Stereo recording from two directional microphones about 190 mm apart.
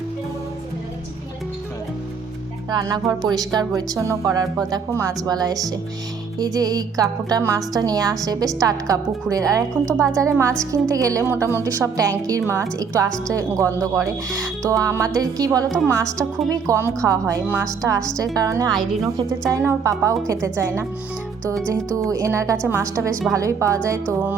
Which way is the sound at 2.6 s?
20° right (ahead or behind).